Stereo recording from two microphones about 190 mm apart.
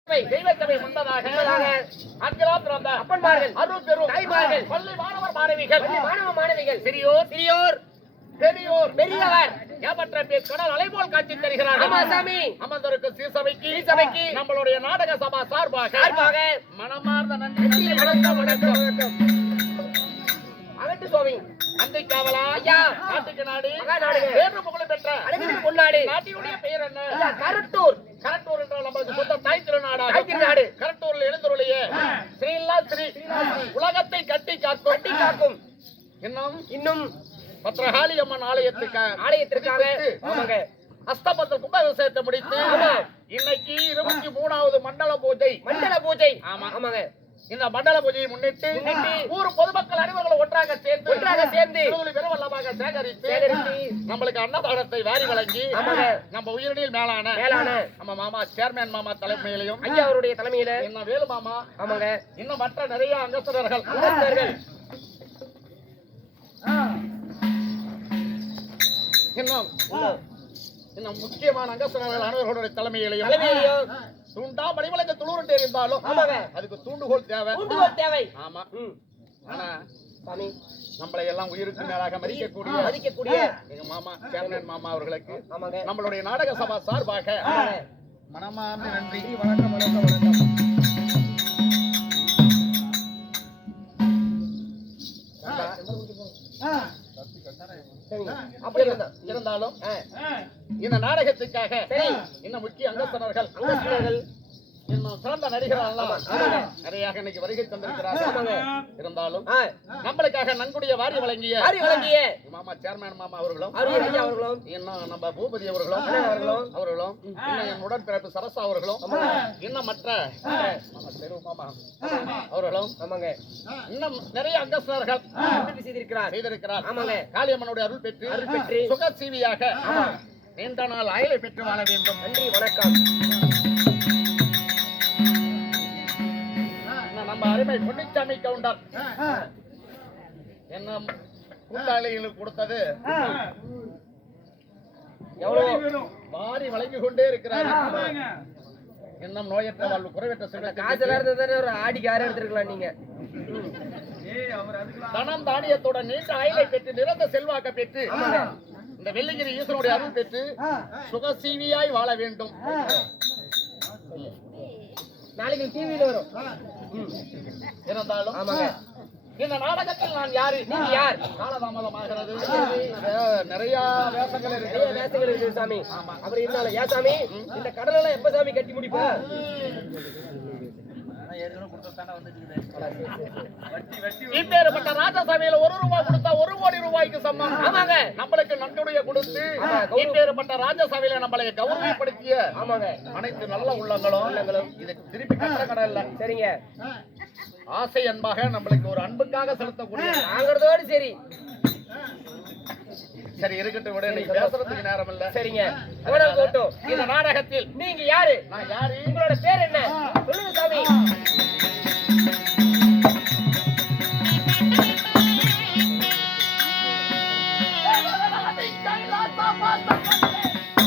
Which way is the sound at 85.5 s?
10° left (ahead or behind).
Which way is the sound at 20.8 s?
10° left (ahead or behind).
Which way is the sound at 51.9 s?
5° right (ahead or behind).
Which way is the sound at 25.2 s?
10° right (ahead or behind).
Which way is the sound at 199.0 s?
Centre (ahead or behind).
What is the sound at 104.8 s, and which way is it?
Cricket, 5° left (ahead or behind).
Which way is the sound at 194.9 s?
Centre (ahead or behind).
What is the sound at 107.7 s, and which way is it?
Speech, 10° left (ahead or behind).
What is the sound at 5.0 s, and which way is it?
A woman's voice, 10° left (ahead or behind).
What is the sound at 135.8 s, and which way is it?
Music, 20° left (ahead or behind).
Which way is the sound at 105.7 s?
25° left (ahead or behind).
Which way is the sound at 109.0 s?
5° right (ahead or behind).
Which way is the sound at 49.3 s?
10° right (ahead or behind).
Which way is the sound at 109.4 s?
5° left (ahead or behind).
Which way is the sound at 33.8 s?
5° right (ahead or behind).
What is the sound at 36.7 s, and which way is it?
Speech, 10° left (ahead or behind).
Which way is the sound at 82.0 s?
5° right (ahead or behind).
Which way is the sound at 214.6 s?
Centre (ahead or behind).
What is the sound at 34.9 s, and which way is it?
Speech, 10° left (ahead or behind).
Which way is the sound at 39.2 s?
10° left (ahead or behind).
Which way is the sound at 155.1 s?
5° left (ahead or behind).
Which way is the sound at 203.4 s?
5° right (ahead or behind).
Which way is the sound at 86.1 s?
5° right (ahead or behind).